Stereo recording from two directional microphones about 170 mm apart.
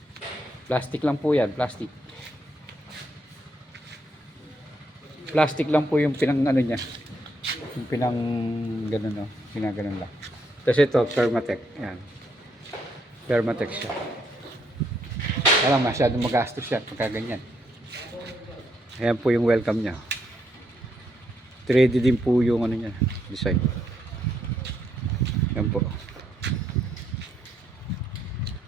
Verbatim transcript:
Plastic lang po yan, plastic. Plastic lang po yung pinang ano niya. Yung pinang ganun, no? Pinaganon lang. Tapos ito, Permatec. Yan. Permatec siya. Alam, masyadong magastos siya pagka ganyan. Ayan po yung welcome niya. three D din po yung ano niya, design. Yan po.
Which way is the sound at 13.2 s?
5° right (ahead or behind).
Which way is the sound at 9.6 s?
10° left (ahead or behind).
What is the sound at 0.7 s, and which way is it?
Speech, 10° left (ahead or behind).